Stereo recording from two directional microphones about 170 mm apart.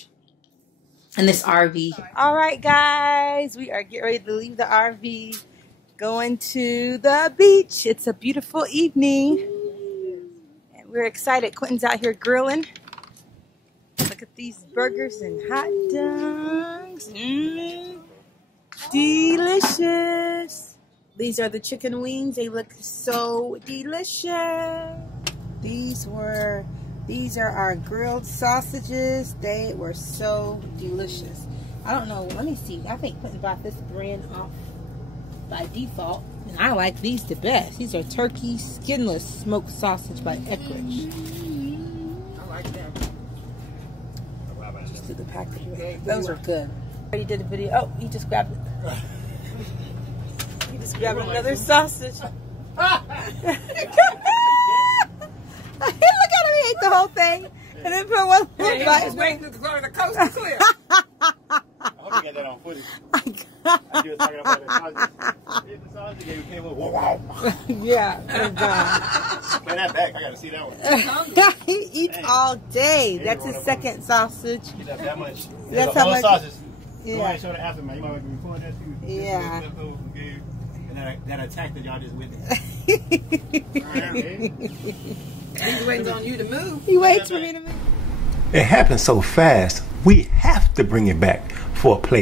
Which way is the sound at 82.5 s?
20° left (ahead or behind).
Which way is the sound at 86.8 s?
30° left (ahead or behind).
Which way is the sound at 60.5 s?
20° left (ahead or behind).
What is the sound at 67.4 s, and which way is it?
Speech, 30° left (ahead or behind).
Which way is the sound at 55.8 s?
30° left (ahead or behind).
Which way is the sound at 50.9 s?
10° left (ahead or behind).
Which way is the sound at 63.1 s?
25° left (ahead or behind).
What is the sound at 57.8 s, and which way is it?
Speech, 15° left (ahead or behind).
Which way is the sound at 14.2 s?
Centre (ahead or behind).